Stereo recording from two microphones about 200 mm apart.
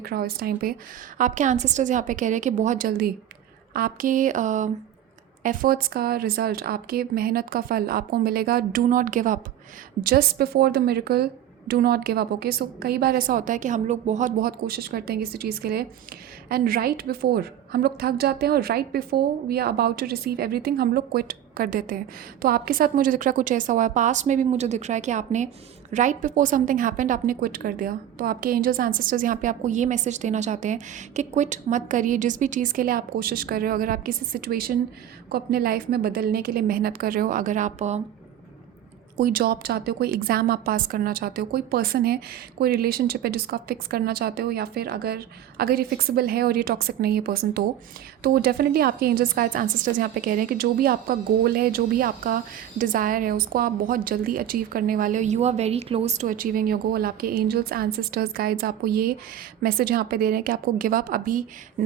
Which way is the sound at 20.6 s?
50° right (ahead or behind).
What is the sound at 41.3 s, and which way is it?
A woman's voice, 50° right (ahead or behind).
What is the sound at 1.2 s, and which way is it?
A woman's voice, 40° right (ahead or behind).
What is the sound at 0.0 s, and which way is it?
A woman's voice, 50° right (ahead or behind).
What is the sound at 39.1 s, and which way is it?
A woman's voice, 45° right (ahead or behind).